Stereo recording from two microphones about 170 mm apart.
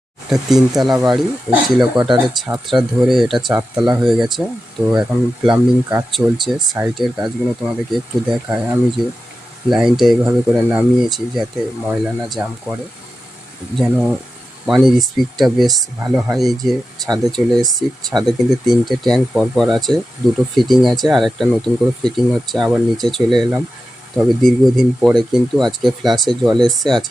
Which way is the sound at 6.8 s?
20° right (ahead or behind).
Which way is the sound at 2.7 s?
Centre (ahead or behind).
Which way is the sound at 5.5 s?
10° right (ahead or behind).